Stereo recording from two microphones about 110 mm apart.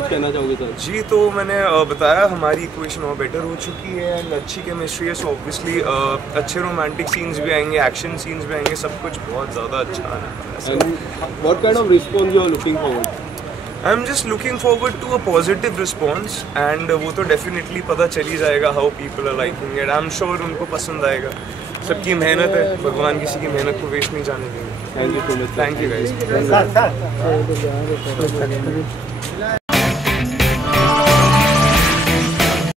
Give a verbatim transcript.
कहना चाहोगे सर? जी तो मैंने बताया हमारी इक्वेशन और बेटर हो चुकी है एंड अच्छी केमिस्ट्री है, सो ऑब्वियसली अच्छे रोमांटिक सीन्स भी आएंगे, एक्शन सीन्स भी आएंगे, सब कुछ बहुत ज़्यादा अच्छा आने वाला है। What kind of response you are looking forward? I am just looking forward to a positive response and वो तो डेफिनेटली पता चल ही जाएगा how people are liking it. I am sure उनको पसंद आएगा, सबकी मेहनत है, भगवान किसी की मेहनत को वेस्ट नहीं जाने देंगे। Thank you so much, thank you guys.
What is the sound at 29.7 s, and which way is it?
Music, centre (ahead or behind).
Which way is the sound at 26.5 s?
30° left (ahead or behind).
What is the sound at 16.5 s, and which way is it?
Speech, centre (ahead or behind).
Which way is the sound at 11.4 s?
45° left (ahead or behind).